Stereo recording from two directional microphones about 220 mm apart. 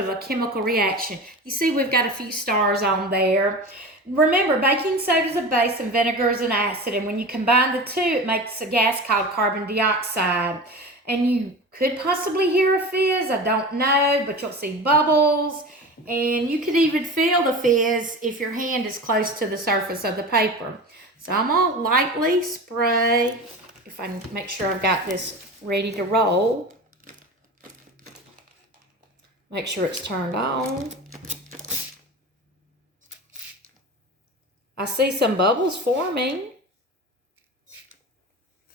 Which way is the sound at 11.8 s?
45° right (ahead or behind).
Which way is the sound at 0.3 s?
45° right (ahead or behind).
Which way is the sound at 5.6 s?
40° right (ahead or behind).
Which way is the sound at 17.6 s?
35° right (ahead or behind).